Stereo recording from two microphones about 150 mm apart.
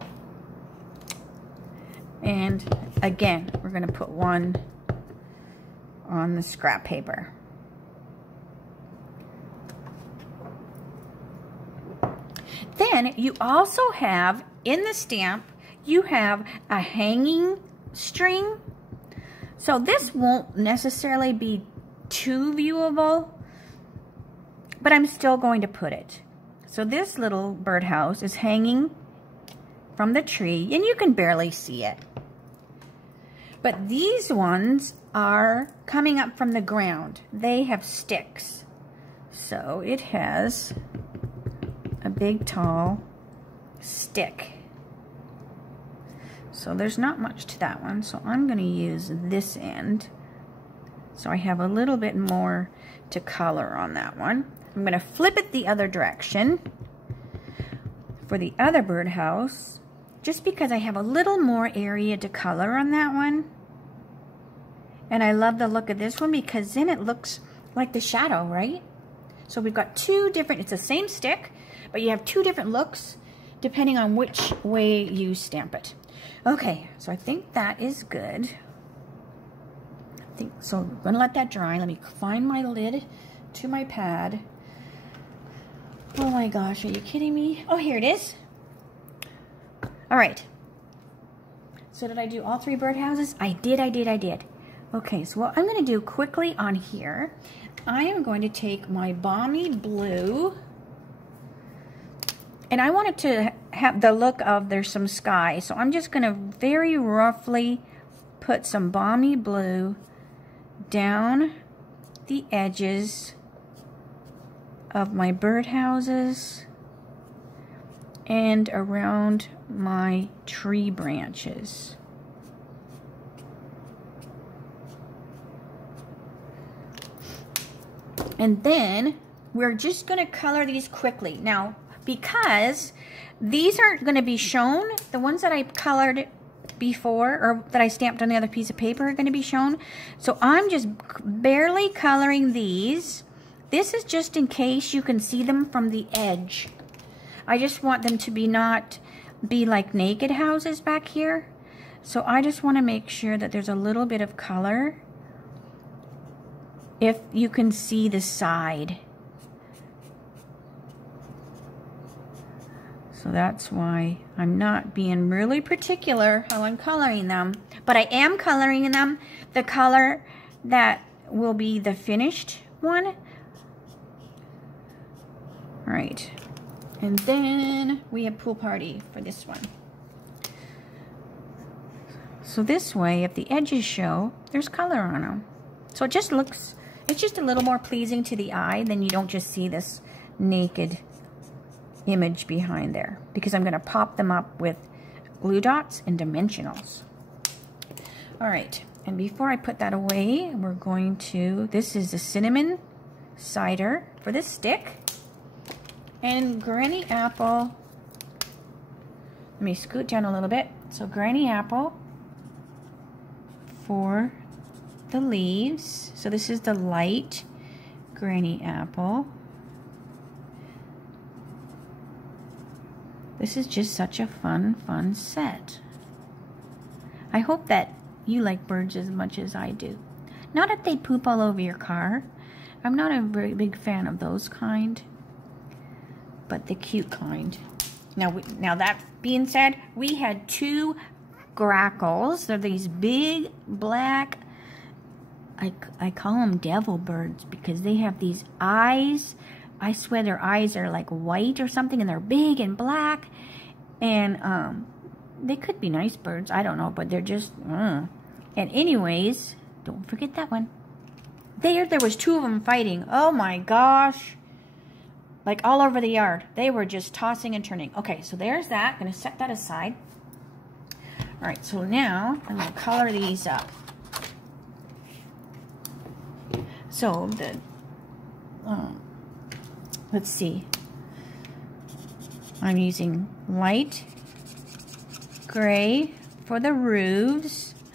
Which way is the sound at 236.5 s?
10° right (ahead or behind).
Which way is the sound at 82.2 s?
30° right (ahead or behind).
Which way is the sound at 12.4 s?
40° right (ahead or behind).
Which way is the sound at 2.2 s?
5° right (ahead or behind).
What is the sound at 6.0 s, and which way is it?
A woman's voice, 15° right (ahead or behind).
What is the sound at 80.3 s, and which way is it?
Speech, 20° right (ahead or behind).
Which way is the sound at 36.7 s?
30° right (ahead or behind).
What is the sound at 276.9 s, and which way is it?
Speech, centre (ahead or behind).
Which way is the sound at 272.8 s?
25° right (ahead or behind).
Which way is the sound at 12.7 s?
20° right (ahead or behind).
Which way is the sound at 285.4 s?
5° left (ahead or behind).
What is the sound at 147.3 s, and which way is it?
A woman's voice, 10° right (ahead or behind).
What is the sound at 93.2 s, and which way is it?
A woman's voice, 5° right (ahead or behind).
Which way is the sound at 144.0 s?
Centre (ahead or behind).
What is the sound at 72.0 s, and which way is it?
Speech, 10° right (ahead or behind).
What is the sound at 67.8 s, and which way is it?
A woman's voice, 20° right (ahead or behind).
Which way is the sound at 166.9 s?
20° right (ahead or behind).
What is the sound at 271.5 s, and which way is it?
Speech, centre (ahead or behind).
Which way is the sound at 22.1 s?
Centre (ahead or behind).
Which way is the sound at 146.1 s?
30° right (ahead or behind).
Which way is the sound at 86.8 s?
40° right (ahead or behind).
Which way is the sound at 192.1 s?
15° right (ahead or behind).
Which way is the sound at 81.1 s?
40° right (ahead or behind).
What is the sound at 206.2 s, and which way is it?
Speech, 40° right (ahead or behind).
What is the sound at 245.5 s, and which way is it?
A woman's voice, 10° right (ahead or behind).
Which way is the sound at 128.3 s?
25° right (ahead or behind).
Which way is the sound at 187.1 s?
40° right (ahead or behind).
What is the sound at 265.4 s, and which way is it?
A woman's voice, 10° right (ahead or behind).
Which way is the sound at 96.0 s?
15° right (ahead or behind).